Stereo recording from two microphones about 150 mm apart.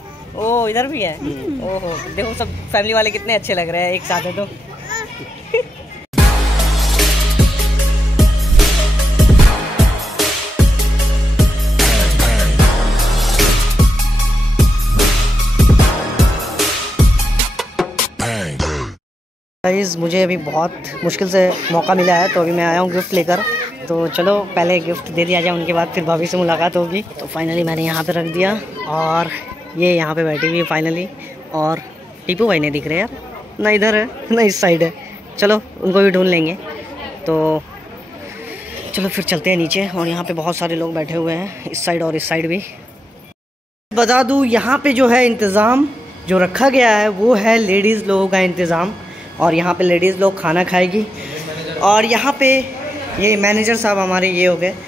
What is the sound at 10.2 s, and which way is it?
Music, centre (ahead or behind).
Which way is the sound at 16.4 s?
Centre (ahead or behind).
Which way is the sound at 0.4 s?
15° left (ahead or behind).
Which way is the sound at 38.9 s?
10° right (ahead or behind).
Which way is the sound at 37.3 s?
15° right (ahead or behind).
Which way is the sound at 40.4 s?
15° right (ahead or behind).